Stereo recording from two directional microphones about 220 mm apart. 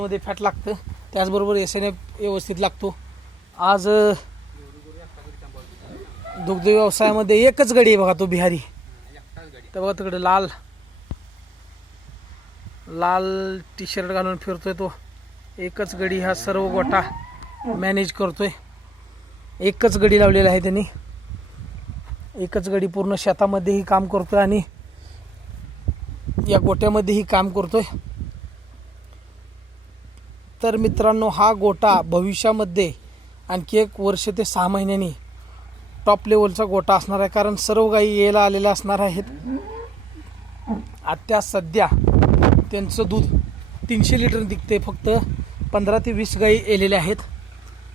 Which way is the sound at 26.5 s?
20° right (ahead or behind).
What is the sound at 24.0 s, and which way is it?
Speech, 10° right (ahead or behind).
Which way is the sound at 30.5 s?
25° right (ahead or behind).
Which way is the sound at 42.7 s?
20° right (ahead or behind).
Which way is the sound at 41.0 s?
20° right (ahead or behind).